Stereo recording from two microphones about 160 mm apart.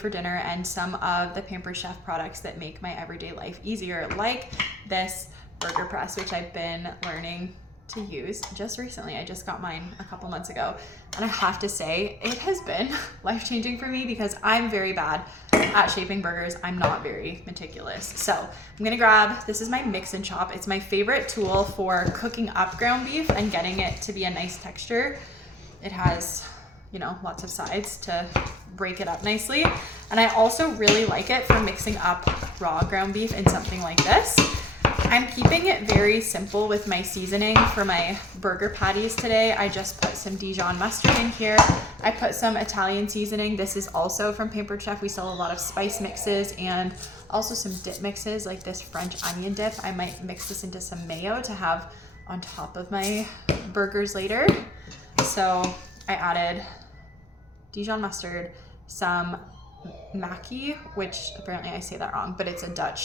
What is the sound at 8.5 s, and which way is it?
A woman's voice, 15° right (ahead or behind).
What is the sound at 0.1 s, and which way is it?
A woman's voice, 15° right (ahead or behind).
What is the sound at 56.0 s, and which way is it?
A woman's voice, 15° right (ahead or behind).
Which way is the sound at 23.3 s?
10° right (ahead or behind).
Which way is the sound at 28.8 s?
15° right (ahead or behind).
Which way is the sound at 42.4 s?
15° right (ahead or behind).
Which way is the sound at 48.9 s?
5° right (ahead or behind).